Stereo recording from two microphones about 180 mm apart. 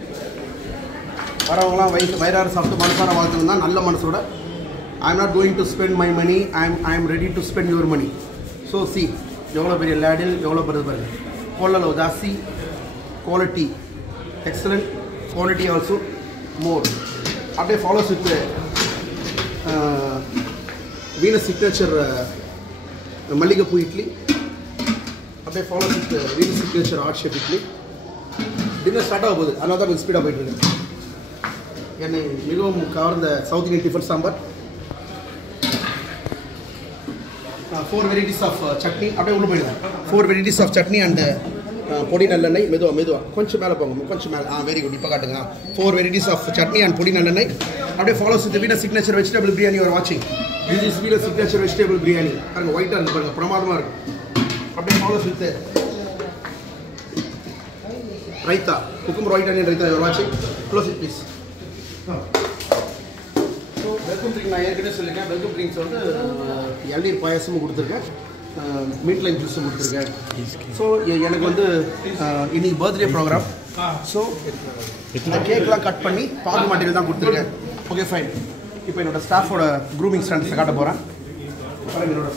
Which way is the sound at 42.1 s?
30° right (ahead or behind).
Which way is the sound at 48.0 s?
85° right.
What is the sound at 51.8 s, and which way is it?
A man's voice, 5° right (ahead or behind).